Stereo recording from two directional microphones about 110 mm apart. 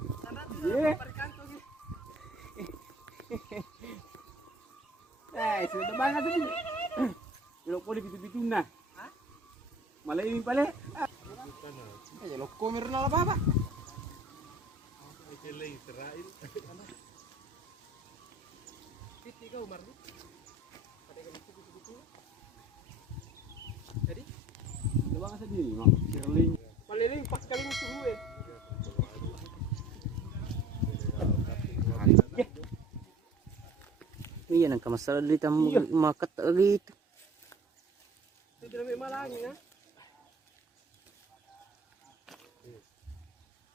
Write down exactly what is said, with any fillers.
Eh, sudah banget tadi. Loko di bitu-bitu nah. Malah ini pale. Ya loko meron apa apa. Ikele Israel. Piti kau marlu. Pada kali buku-buku. Jadi, coba ngasih di, mak. Sirling. Paling pas kali musuh gue. Iya, nangka masalah dito makat gitu. Tidak ada malang ya.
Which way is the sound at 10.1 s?
10° right (ahead or behind).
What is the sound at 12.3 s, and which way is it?
Speech, 40° right (ahead or behind).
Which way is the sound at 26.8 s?
65° left (ahead or behind).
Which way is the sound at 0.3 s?
15° left (ahead or behind).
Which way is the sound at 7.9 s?
5° right (ahead or behind).